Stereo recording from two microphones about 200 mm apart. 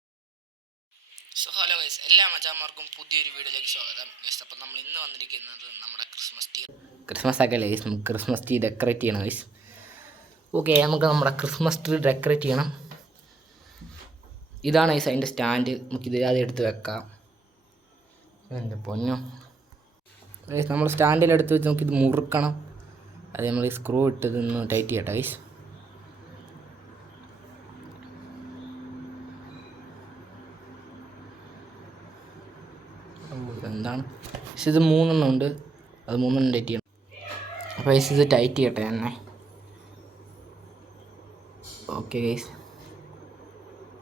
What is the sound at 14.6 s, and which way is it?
Speech, centre (ahead or behind).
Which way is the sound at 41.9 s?
5° right (ahead or behind).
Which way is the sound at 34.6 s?
5° right (ahead or behind).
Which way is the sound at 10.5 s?
10° right (ahead or behind).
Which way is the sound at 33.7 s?
Centre (ahead or behind).